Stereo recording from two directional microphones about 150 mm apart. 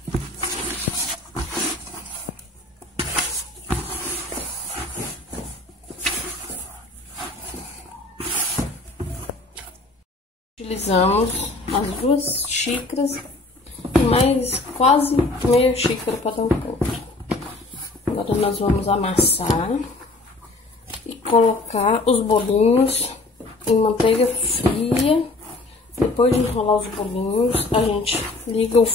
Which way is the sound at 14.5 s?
40° left (ahead or behind).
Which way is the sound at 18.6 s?
45° left (ahead or behind).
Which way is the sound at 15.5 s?
45° left (ahead or behind).